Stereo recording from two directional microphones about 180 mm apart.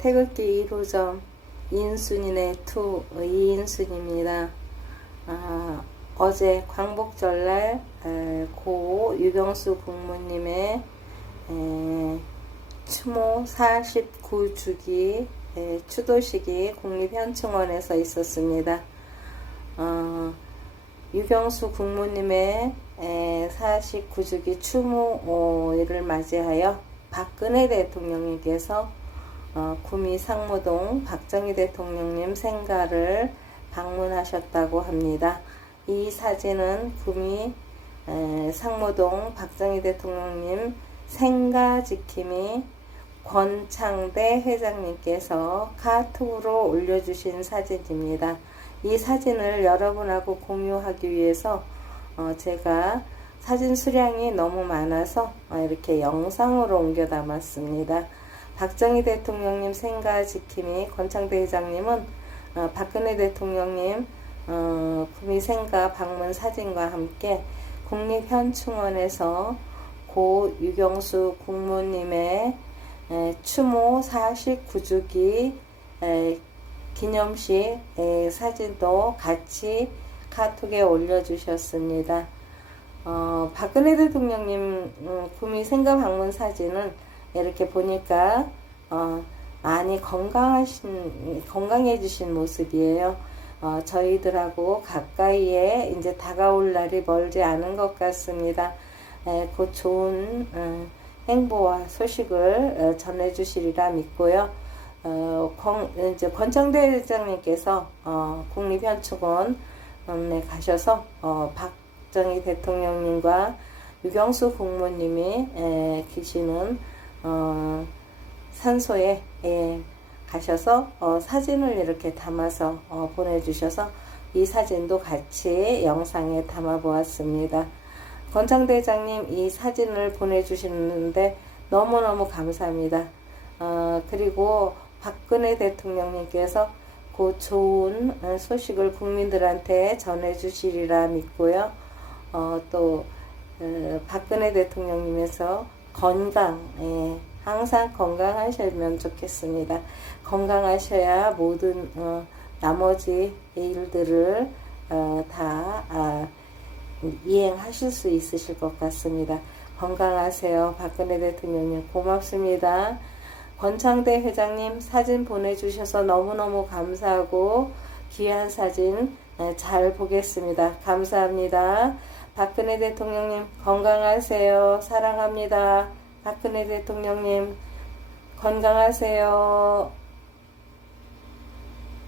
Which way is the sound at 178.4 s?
25° right (ahead or behind).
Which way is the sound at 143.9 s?
20° right (ahead or behind).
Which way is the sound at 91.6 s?
20° right (ahead or behind).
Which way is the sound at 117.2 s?
20° right (ahead or behind).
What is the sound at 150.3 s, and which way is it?
Speech, 20° right (ahead or behind).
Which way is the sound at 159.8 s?
20° right (ahead or behind).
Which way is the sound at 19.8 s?
15° right (ahead or behind).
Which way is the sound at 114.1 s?
20° right (ahead or behind).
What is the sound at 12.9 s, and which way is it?
Speech, 15° right (ahead or behind).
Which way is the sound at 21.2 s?
15° right (ahead or behind).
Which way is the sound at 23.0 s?
20° right (ahead or behind).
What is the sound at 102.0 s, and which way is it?
A woman's voice, 20° right (ahead or behind).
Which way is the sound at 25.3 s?
20° right (ahead or behind).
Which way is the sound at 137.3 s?
20° right (ahead or behind).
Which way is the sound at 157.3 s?
25° right (ahead or behind).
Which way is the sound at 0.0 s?
15° right (ahead or behind).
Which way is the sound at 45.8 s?
20° right (ahead or behind).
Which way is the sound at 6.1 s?
20° right (ahead or behind).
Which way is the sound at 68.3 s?
20° right (ahead or behind).